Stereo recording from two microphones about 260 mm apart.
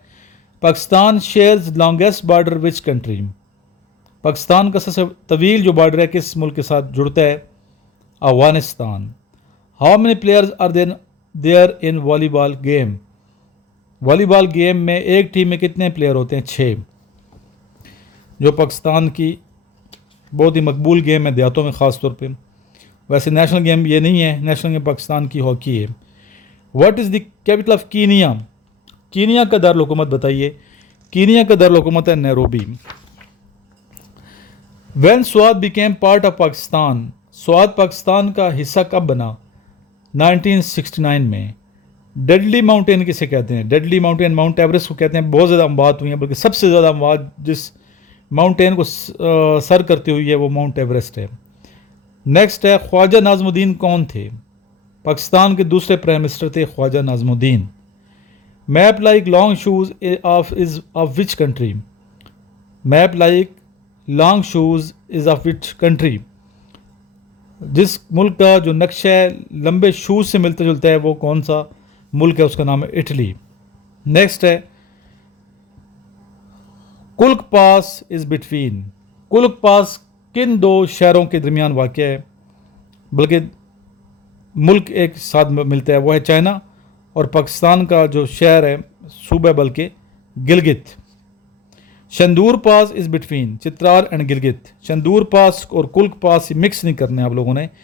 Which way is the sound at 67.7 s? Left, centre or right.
Left.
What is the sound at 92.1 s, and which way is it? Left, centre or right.
Speech, left.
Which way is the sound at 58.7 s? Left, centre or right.
Left.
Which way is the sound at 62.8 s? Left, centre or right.
Left.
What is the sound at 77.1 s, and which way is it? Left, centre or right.
Speech, left.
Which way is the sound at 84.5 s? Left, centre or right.
Left.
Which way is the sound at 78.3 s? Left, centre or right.
Left.